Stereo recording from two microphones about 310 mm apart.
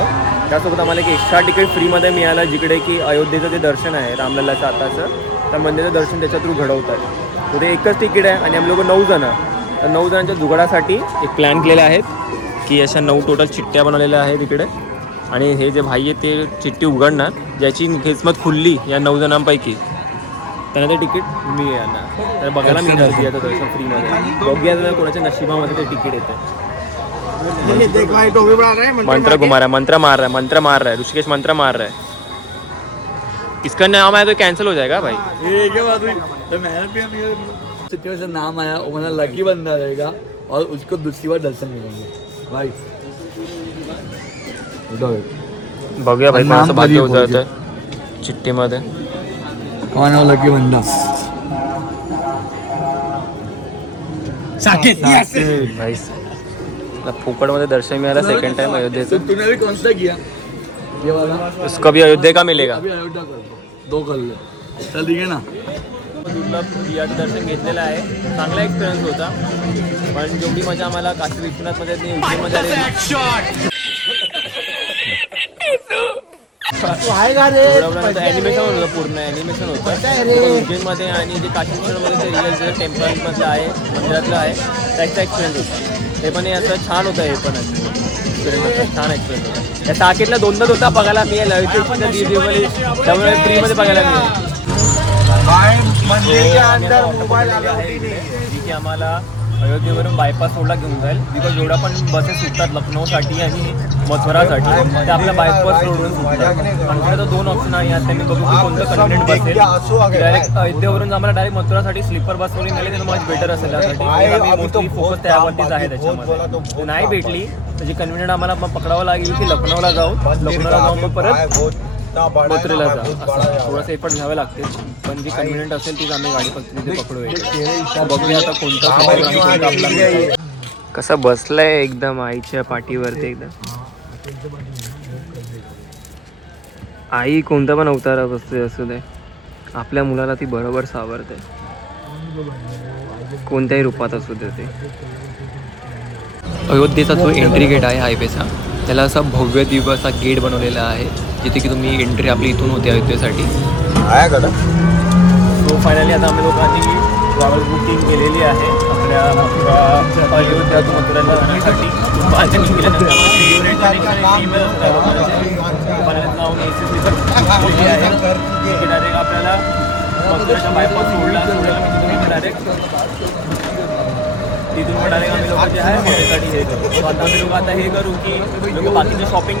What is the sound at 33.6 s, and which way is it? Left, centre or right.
Speech, centre.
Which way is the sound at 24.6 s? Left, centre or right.
Centre.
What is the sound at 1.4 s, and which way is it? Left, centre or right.
Speech, centre.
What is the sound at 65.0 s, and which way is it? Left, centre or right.
A man's voice, centre.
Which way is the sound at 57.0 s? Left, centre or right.
Centre.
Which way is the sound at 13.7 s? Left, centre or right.
Left.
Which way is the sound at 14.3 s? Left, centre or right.
Centre.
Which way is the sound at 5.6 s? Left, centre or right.
Centre.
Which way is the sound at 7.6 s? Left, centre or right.
Centre.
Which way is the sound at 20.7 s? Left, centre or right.
Left.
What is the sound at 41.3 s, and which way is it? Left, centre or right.
Speech, centre.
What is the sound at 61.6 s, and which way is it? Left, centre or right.
A man's voice, centre.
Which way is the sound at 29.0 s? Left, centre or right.
Centre.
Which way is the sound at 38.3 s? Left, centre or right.
Centre.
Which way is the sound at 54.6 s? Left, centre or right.
Left.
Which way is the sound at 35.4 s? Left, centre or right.
Left.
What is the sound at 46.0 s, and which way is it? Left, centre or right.
A man's voice, centre.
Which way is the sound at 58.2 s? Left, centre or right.
Left.